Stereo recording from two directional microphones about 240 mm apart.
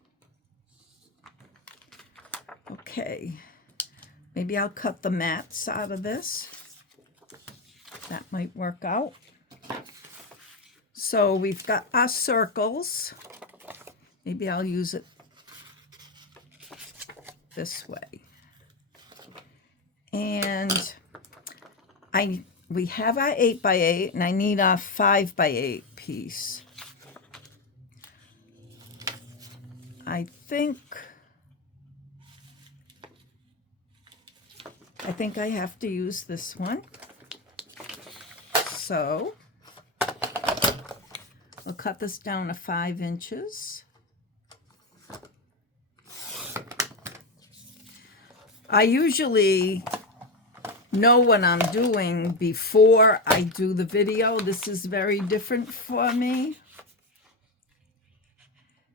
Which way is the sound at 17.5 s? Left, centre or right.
Left.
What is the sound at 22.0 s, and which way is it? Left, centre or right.
A woman's voice, left.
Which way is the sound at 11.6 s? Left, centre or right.
Left.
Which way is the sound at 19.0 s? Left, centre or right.
Centre.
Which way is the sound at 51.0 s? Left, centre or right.
Left.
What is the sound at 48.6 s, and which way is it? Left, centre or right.
Speech, left.